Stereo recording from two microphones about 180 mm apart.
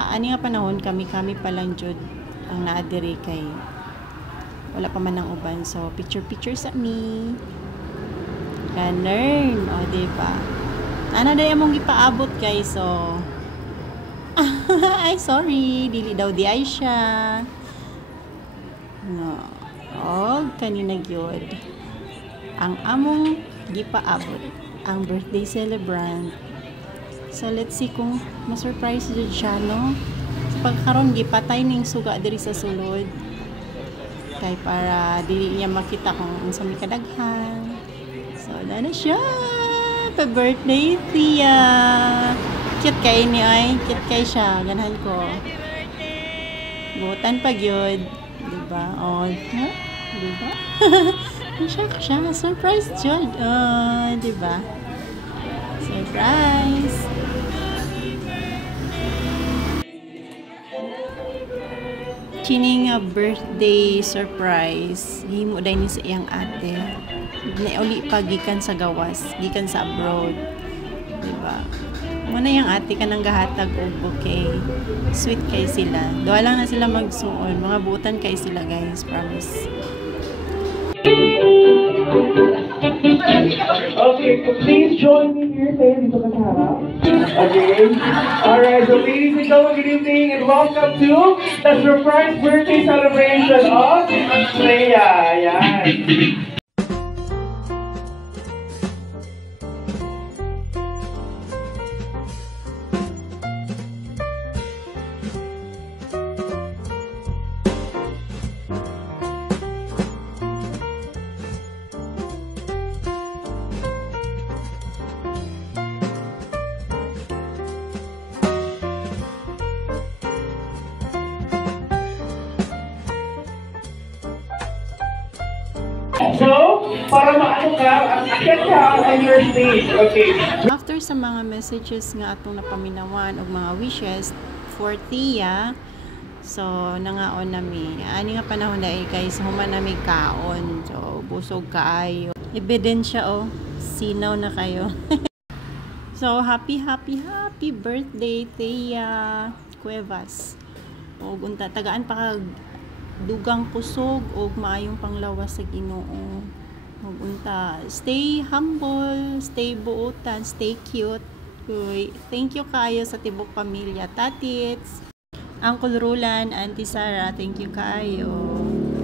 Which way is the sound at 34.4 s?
35° right (ahead or behind).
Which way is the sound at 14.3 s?
35° right (ahead or behind).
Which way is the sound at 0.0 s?
35° right (ahead or behind).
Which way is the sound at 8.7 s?
35° right (ahead or behind).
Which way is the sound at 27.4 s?
40° right (ahead or behind).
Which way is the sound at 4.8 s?
40° right (ahead or behind).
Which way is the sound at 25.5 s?
35° right (ahead or behind).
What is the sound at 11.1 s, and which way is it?
Speech, 35° right (ahead or behind).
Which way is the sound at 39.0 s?
35° right (ahead or behind).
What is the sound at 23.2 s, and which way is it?
Speech, centre (ahead or behind).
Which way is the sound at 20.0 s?
35° right (ahead or behind).